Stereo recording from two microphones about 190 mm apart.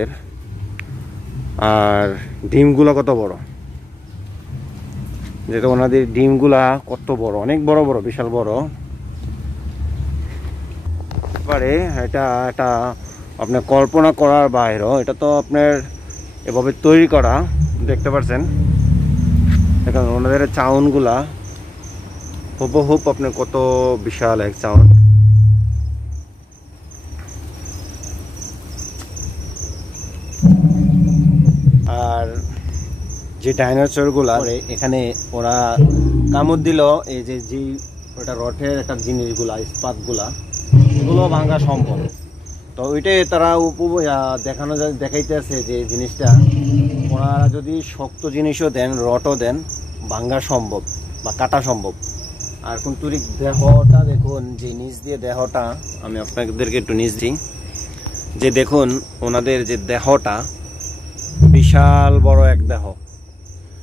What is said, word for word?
আর ডিমগুলো কত বড়, যেটা ওনাদের ডিমগুলা কত বড়, অনেক বড় বড়, বিশাল বড়। পারে এটা এটা আপনার কল্পনা করার বাইরেও, এটা তো আপনার এভাবে তৈরি করা, দেখতে পাচ্ছেন এখন ওনাদের চাউনগুলা হুবহুব আপনার কত বিশাল এক চাউন। আর যে ডাইনোসরগুলা এখানে ওরা কামড় দিল, এই যে যে ওটা রথের একটা জিনিসগুলা, ইস্পাতগুলা, এগুলো ভাঙা সম্ভব। তো ওইটাই তারা দেখানো যায়, দেখাইতেছে যে জিনিসটা ওনারা যদি শক্ত জিনিসও দেন, রটও দেন, ভাঙা সম্ভব বা কাটা সম্ভব। আর কিন্তু দেহটা দেখুন, যে নিচ দিয়ে দেহটা, আমি আপনাদেরকে একটু নিচ দিই, যে দেখুন ওনাদের যে দেহটা বিশাল বড় এক দেহ।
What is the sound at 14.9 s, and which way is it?
Speech, 5° right (ahead or behind).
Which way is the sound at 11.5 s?
15° left (ahead or behind).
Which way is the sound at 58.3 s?
Centre (ahead or behind).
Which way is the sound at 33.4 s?
Centre (ahead or behind).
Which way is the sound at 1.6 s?
10° left (ahead or behind).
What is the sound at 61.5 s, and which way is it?
Speech, centre (ahead or behind).